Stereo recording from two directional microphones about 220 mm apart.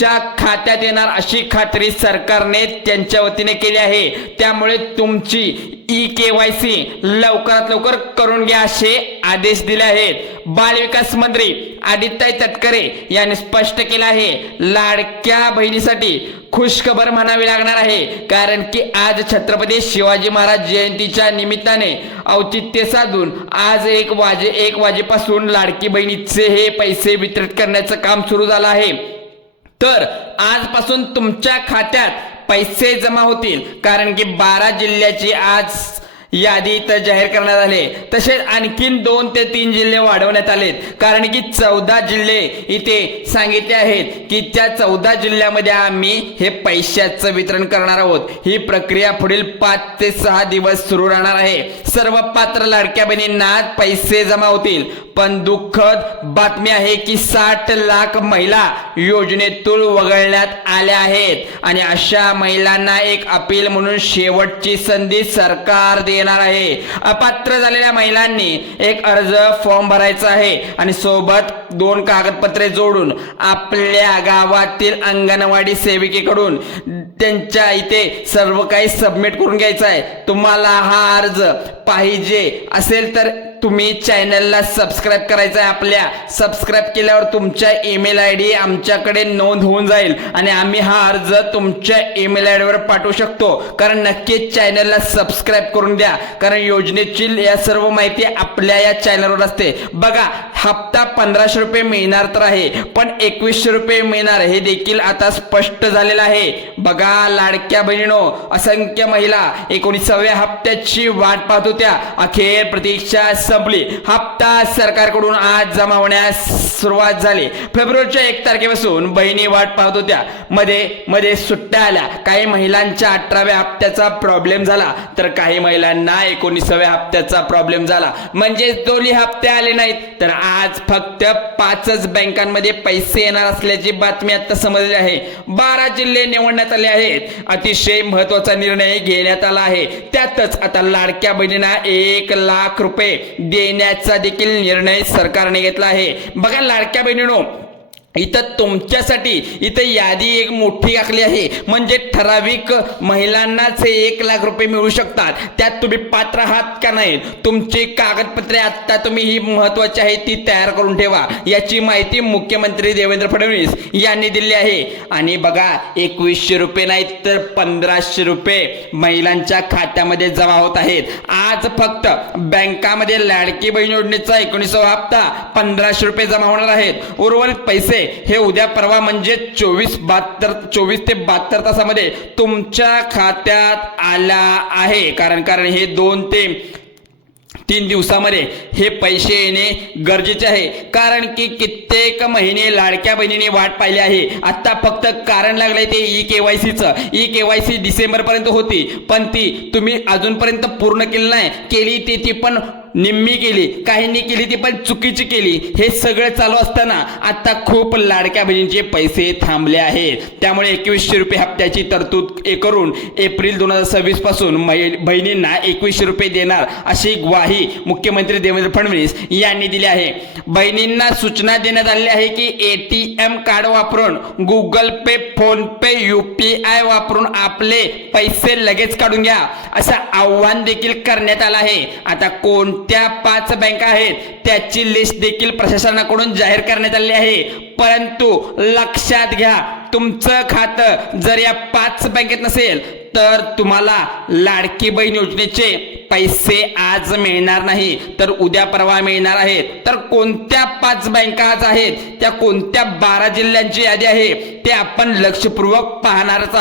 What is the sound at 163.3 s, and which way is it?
A man's voice, 45° left (ahead or behind).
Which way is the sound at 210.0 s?
40° left (ahead or behind).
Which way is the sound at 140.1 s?
45° left (ahead or behind).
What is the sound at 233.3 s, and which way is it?
A man's voice, 50° left (ahead or behind).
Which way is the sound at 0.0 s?
55° left (ahead or behind).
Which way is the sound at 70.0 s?
50° left (ahead or behind).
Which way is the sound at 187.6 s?
50° left (ahead or behind).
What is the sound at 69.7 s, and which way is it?
A man's voice, 75° left (ahead or behind).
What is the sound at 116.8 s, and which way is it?
A man's voice, 50° left (ahead or behind).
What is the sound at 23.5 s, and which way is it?
A man's voice, 50° left (ahead or behind).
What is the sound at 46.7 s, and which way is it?
A man's voice, 50° left (ahead or behind).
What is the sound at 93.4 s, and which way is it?
A man's voice, 50° left (ahead or behind).